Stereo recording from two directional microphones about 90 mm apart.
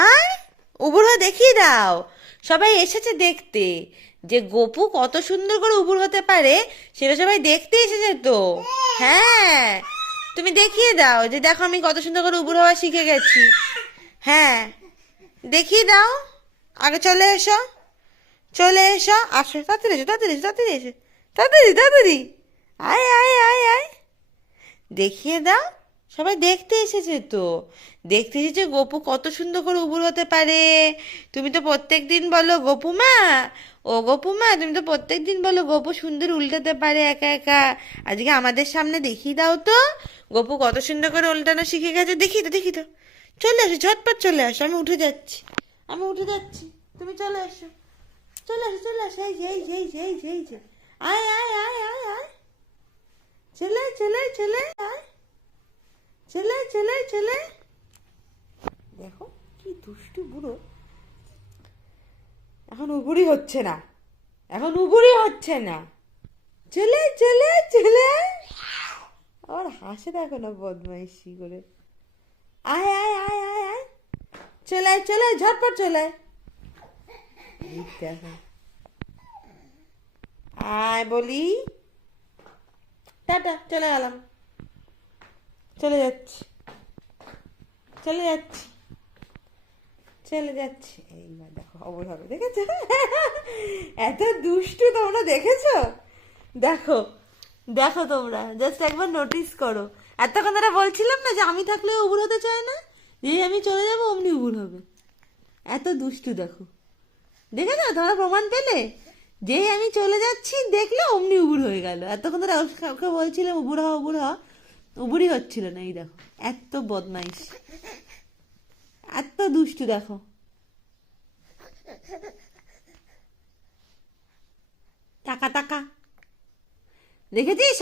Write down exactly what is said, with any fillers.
উবুর হয়ে দেখিয়ে দাও, সবাই এসেছে দেখতে যে গপু কত সুন্দর করে উবুর হতে পারে, সেটা সবাই দেখতে এসেছে তো। হ্যাঁ তুমি দেখিয়ে দাও যে দেখো আমি কত সুন্দর করে উবুর হওয়া শিখে গেছি। হ্যাঁ দেখিয়ে দাও, আগে চলে এসো, চলে এসো, আসো, তাড়াতাড়ি এসো, তাড়াতাড়ি এসো, তাড়াতাড়ি এসো, তাড়াতাড়ি তাড়াতাড়ি, আয় আয় আয় আয়, দেখিয়ে দাও, সবাই দেখতে এসেছে তো, দেখতে এসেছে গপু কত সুন্দর করে উবুর হতে পারে। তুমি তো প্রত্যেক দিন বলো গপুমা, ও গপুমা তুমি তো প্রত্যেক দিন বলো গপু সুন্দর উল্টাতে পারে একা একা, আজকে আমাদের সামনে দেখিয়ে দাও তো গপু কত সুন্দর করে উল্টানো শিখে গেছে। দেখি তো দেখি তো, চলে আসো, ঝটপট চলে আসো, আমি উঠে যাচ্ছি, আমি উঠে যাচ্ছি, তুমি চলে আসো, চলে আসো, চলে আসো, এই যে এই যে এই যে এই যে এই যে, আয় আয় আয় আয় আয়, চলে চলে চলে আয়, চলে চলে চলে, দেখো কি দুষ্টু বুড়ো, এখন উবুরি হচ্ছে না, এখন উবুরি হচ্ছে না, চলে চলে চলে, আর হাসে দেখো না বদমাইশি করে, আয় আয় আয় আয় আয়, চলে চলে, ঝটপট চলে, দেখো আয় বলি, টাটা, চলে গেলাম, চলে যাচ্ছি, চলে যাচ্ছি, চলে যাচ্ছি, এইবার দেখো অবর হবে, দেখেছো এত দুষ্টু তোমরা দেখেছো, দেখো দেখো তোমরা জাস্ট একবার নোটিস করো, এতক্ষণ ধরে বলছিলাম না যে আমি থাকলে উবুর হতে চায় না, যেই আমি চলে যাবো অমনি উবুর হবে, এত দুষ্টু দেখো, দেখেছো তোমরা প্রমাণ পেলে, যেই আমি চলে যাচ্ছি দেখলে অমনি উবুর হয়ে গেল, এতক্ষণ ধরে ওকে বলছিলাম উবুর হওয়া উবুর হওয়া, উবুরই হচ্ছিল না, এই দেখো এত বদমাইশ, এত দুষ্টু দেখো, টাকা টাকা দেখেছিস।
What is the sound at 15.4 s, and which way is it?
Speech, 50° left (ahead or behind).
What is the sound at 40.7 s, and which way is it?
Dog, 30° left (ahead or behind).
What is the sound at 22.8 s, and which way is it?
Dog, 25° left (ahead or behind).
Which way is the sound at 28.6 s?
40° left (ahead or behind).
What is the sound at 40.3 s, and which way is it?
Speech, 65° left (ahead or behind).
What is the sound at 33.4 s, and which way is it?
Speech, 65° left (ahead or behind).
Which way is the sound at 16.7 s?
35° left (ahead or behind).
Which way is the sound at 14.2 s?
40° left (ahead or behind).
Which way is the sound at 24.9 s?
50° left (ahead or behind).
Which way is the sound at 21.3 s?
30° left (ahead or behind).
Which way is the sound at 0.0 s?
40° left (ahead or behind).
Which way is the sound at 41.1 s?
15° left (ahead or behind).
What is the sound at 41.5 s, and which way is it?
Speech, centre (ahead or behind).